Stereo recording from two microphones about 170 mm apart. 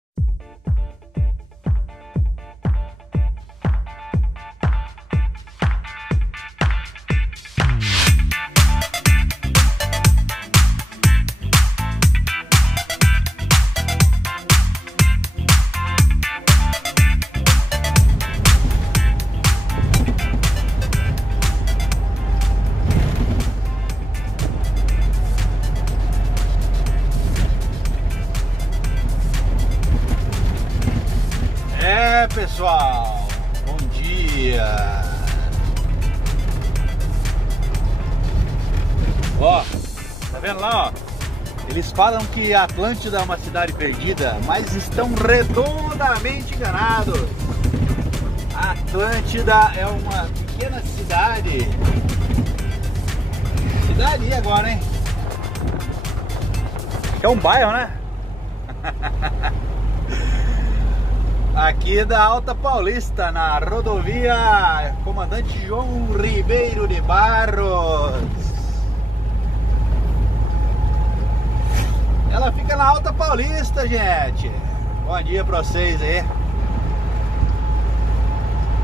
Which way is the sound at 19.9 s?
Centre (ahead or behind).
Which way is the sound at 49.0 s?
20° right (ahead or behind).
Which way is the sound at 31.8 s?
20° right (ahead or behind).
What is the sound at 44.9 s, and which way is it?
Speech, centre (ahead or behind).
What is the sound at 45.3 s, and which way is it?
Speech, 20° right (ahead or behind).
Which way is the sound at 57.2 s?
15° right (ahead or behind).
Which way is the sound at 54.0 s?
25° right (ahead or behind).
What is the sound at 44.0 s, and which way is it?
Speech, 25° right (ahead or behind).